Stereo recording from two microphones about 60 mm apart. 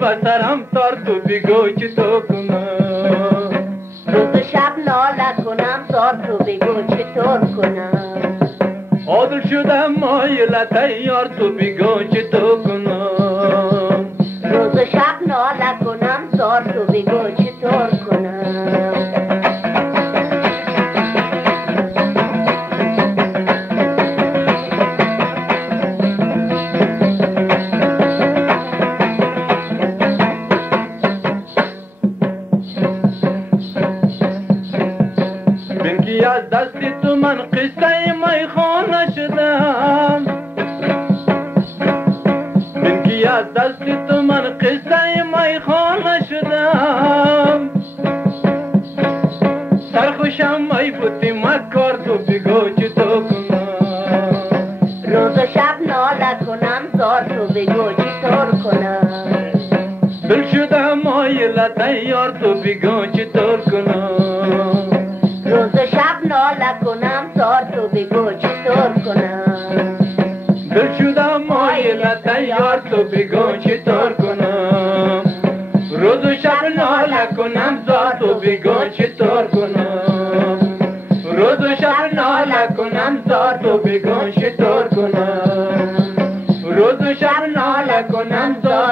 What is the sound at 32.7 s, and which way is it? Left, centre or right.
Music, right.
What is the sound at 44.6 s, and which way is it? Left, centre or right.
Music, right.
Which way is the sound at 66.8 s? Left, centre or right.
Right.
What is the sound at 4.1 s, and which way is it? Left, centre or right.
Music, right.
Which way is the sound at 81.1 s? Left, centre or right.
Right.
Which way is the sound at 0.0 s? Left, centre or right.
Right.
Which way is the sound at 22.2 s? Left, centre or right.
Right.